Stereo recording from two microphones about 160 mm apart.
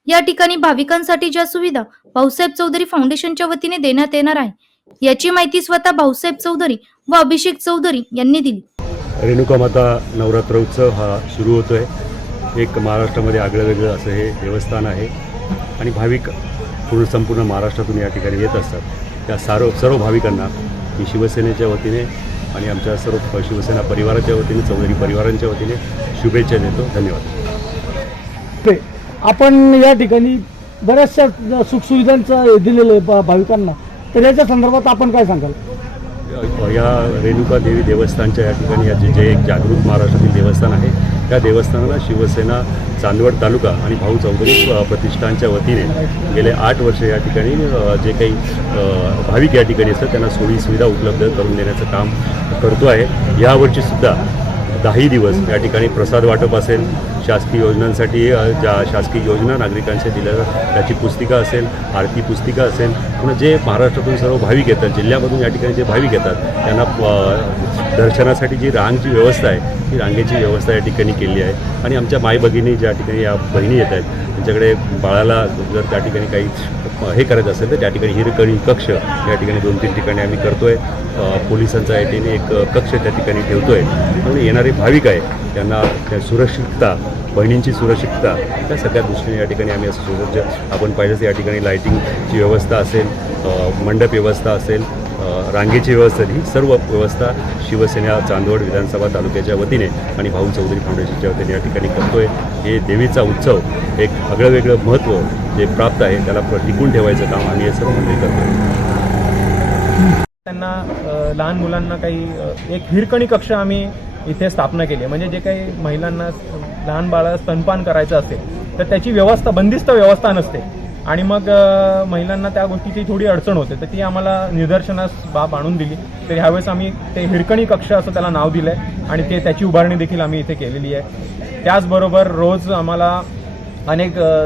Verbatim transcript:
या ठिकाणी भाविकांसाठी ज्या सुविधा भाऊसाहेब चौधरी फाउंडेशनच्या वतीने देण्यात येणार आहे, याची माहिती स्वतः भाऊसाहेब चौधरी व अभिषेक चौधरी यांनी दिली. रेणुका माता नवरात्र उत्सव हा सुरू होतोय. एक महाराष्ट्रामध्ये आगळं वेगळं असं हे देवस्थान आहे आणि भाविक पूर्ण संपूर्ण महाराष्ट्रातून या ठिकाणी येत असतात. त्या सर्व सर्व भाविकांना मी शिवसेनेच्या वतीने आणि आमच्या सर्व शिवसेना परिवाराच्या वतीने, चौधरी परिवारांच्या वतीने शुभेच्छा देतो. धन्यवाद. आपण या ठिकाणी बऱ्याचशा सुखसुविधांचं दिलेलं आहे भाविकांना, तर याच्या संदर्भात आपण काय सांगाल? या रेणुका देवी देवस्थानच्या या ठिकाणी या जे एक जागृत महाराष्ट्रातील देवस्थान आहे, त्या देवस्थानाला शिवसेना चांदवड तालुका आणि भाऊ चौधरी प्रतिष्ठानच्या वतीने गेले आठ वर्ष या ठिकाणी जे काही भाविक या ठिकाणी असतात त्यांना सोयी सुविधा उपलब्ध करून देण्याचं काम करतो आहे. यावर्षीसुद्धा दहाही दिवस या ठिकाणी प्रसाद वाटप असेल, शासकीय योजनांसाठी ज्या शासकीय योजना नागरिकांच्या दिल्या जातात त्याची पुस्तिका असेल, आरती पुस्तिका असेल, पुन्हा जे महाराष्ट्रातून सर्व भाविक येतात, जिल्ह्यामधून या ठिकाणी जे भाविक येतात त्यांना दर्शनासाठी जी रांगची व्यवस्था आहे ती रांगेची व्यवस्था या ठिकाणी केली आहे. आणि आमच्या माय भगिनी ज्या ठिकाणी या बहिणी येत आहेत त्यांच्याकडे बाळाला जर त्या ठिकाणी काही हे करायचं असेल तर त्या ठिकाणी हिरकणी कक्ष या ठिकाणी दोन तीन ठिकाणी आम्ही करतो आहे. पोलिसांचा या ठिकाणी एक कक्ष त्या ठिकाणी ठेवतो आहे. म्हणून येणारे भाविक आहे त्यांना त्या सुरक्षितता, बहिणींची सुरक्षितता त्या सगळ्या दृष्टीने या ठिकाणी आम्ही असं सुरक्षा आपण पाहिजे या ठिकाणी लाईटिंगची व्यवस्था असेल, मंडप व्यवस्था असेल, रांगेची व्यवस्था, ही सर्व व्यवस्था शिवसेना चांदवड विधानसभा तालुक्याच्या वतीने आणि भाऊ चौधरी फाउंडेशनच्या वतीने या ठिकाणी करतो आहे. हे देवीचा उत्सव एक आगळं वेगळं महत्त्व जे प्राप्त आहे त्याला टिकून ठेवायचं काम आम्ही हे सर्व मंडळी करतो आहे. त्यांना लहान मुलांना काही एक हिरकणी कक्ष आम्ही इथे स्थापना केली आहे. म्हणजे जे काही महिलांना लहान बाळा स्तनपान करायचं असेल तर त्याची व्यवस्था बंदिस्त व्यवस्था नसते आणि मग महिलांना त्या गोष्टीची थोडी अडचण होते, तर ती आम्हाला निदर्शनास बाब आणून दिली. तर ह्यावेळेस आम्ही ते हिरकणी कक्ष असं त्याला नाव दिलं आहे आणि ते त्याची उभारणी देखील आम्ही इथे केलेली आहे. त्याचबरोबर रोज आम्हाला अनेक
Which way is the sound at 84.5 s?
Centre (ahead or behind).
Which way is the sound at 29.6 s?
55° left (ahead or behind).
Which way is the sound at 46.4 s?
Centre (ahead or behind).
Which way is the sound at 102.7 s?
Centre (ahead or behind).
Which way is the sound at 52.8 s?
Centre (ahead or behind).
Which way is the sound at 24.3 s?
Centre (ahead or behind).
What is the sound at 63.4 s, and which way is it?
Speech, centre (ahead or behind).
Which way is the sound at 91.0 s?
Centre (ahead or behind).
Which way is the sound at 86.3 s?
5° left (ahead or behind).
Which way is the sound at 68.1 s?
Centre (ahead or behind).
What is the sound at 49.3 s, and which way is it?
Speech, centre (ahead or behind).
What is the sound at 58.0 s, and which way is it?
Speech, centre (ahead or behind).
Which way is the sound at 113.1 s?
10° left (ahead or behind).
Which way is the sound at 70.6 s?
Centre (ahead or behind).